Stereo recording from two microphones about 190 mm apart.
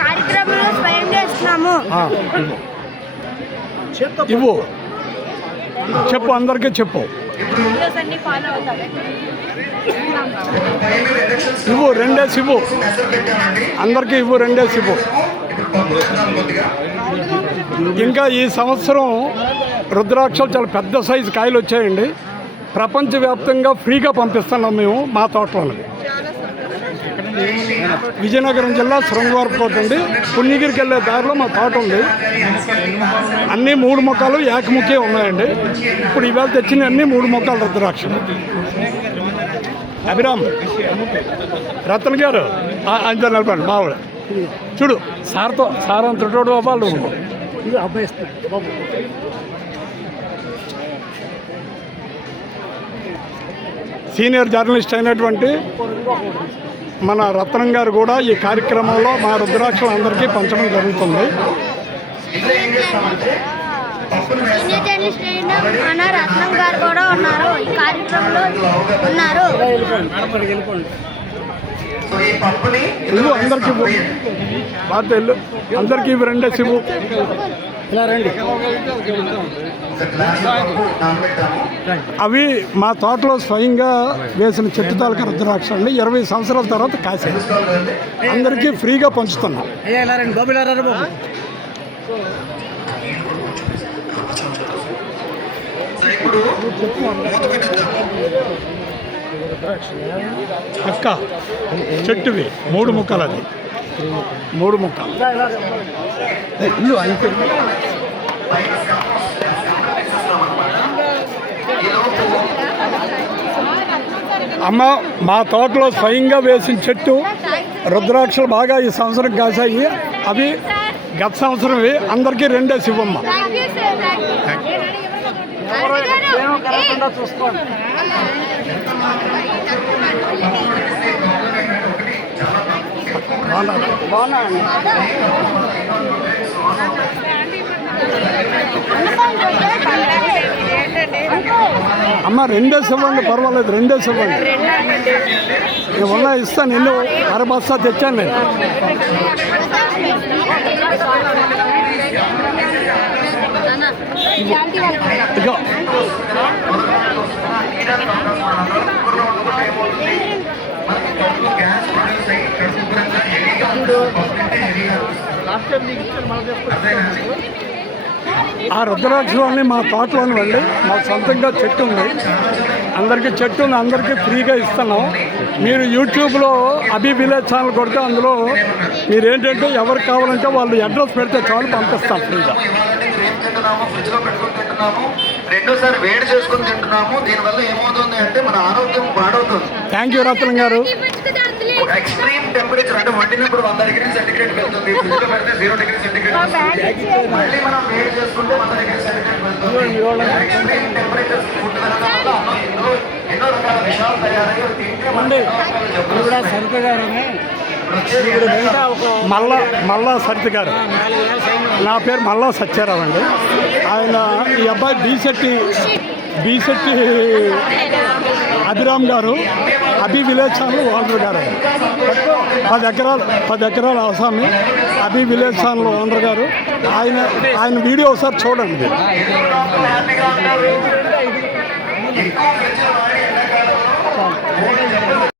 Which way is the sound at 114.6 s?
5° right (ahead or behind).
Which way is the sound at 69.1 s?
Centre (ahead or behind).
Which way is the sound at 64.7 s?
5° right (ahead or behind).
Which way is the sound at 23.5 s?
10° right (ahead or behind).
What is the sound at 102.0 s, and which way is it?
Speech, centre (ahead or behind).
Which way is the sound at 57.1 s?
5° right (ahead or behind).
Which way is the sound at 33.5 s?
Centre (ahead or behind).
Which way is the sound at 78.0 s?
20° left (ahead or behind).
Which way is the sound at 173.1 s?
5° left (ahead or behind).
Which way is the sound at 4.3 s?
5° left (ahead or behind).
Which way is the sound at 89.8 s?
60° right (ahead or behind).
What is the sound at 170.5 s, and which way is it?
Speech, 60° left (ahead or behind).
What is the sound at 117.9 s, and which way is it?
A man's voice, 15° right (ahead or behind).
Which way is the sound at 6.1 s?
5° left (ahead or behind).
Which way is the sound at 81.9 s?
15° left (ahead or behind).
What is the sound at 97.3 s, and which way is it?
Speech, 40° left (ahead or behind).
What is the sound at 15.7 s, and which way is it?
Speech, 60° right (ahead or behind).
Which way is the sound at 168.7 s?
10° left (ahead or behind).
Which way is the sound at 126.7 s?
5° left (ahead or behind).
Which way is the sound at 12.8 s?
45° right (ahead or behind).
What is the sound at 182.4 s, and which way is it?
Speech, 55° left (ahead or behind).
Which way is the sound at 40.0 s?
5° left (ahead or behind).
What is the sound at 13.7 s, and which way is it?
A man's voice, centre (ahead or behind).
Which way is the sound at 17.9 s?
Centre (ahead or behind).